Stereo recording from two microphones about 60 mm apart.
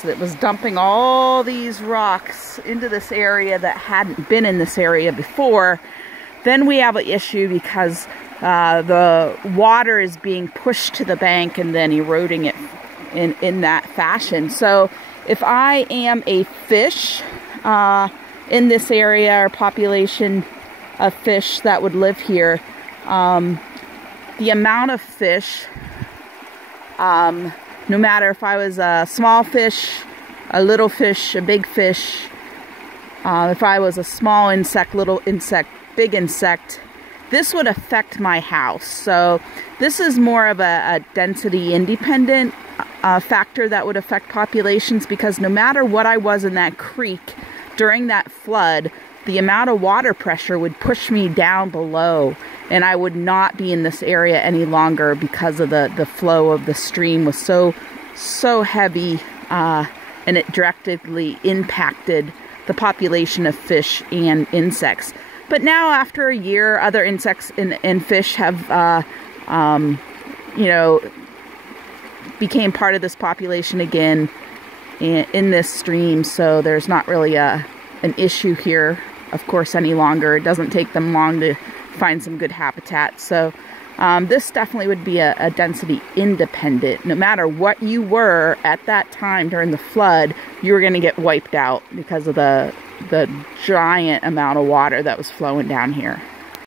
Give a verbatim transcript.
that was dumping all these rocks into this area that hadn't been in this area before. Then we have an issue because uh, the water is being pushed to the bank and then eroding it in, in that fashion. So if I am a fish uh, in this area, or population of fish that would live here, um, the amount of fish, um, no matter if I was a small fish, a little fish, a big fish, uh, if I was a small insect, little insect, big insect, this would affect my house. So this is more of a, a density independent uh, factor that would affect populations, because no matter what I was in that creek during that flood, the amount of water pressure would push me down below, and I would not be in this area any longer because of the, the flow of the stream was so, so heavy, uh, and it directly impacted the population of fish and insects. But now, after a year, other insects and, and fish have, uh, um, you know, became part of this population again in, in this stream. So there's not really a an issue here, of course, any longer. It doesn't take them long to find some good habitat. So um, this definitely would be a, a density independent. No matter what you were at that time during the flood, you were going to get wiped out because of the the giant amount of water that was flowing down here.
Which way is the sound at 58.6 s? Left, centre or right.
Left.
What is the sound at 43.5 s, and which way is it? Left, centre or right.
Speech, left.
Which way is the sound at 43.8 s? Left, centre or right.
Left.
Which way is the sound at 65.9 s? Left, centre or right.
Left.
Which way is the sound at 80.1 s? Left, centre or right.
Left.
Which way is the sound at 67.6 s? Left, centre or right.
Left.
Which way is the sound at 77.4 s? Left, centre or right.
Left.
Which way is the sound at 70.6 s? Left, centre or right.
Left.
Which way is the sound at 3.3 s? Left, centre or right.
Left.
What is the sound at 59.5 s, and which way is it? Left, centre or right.
Speech, left.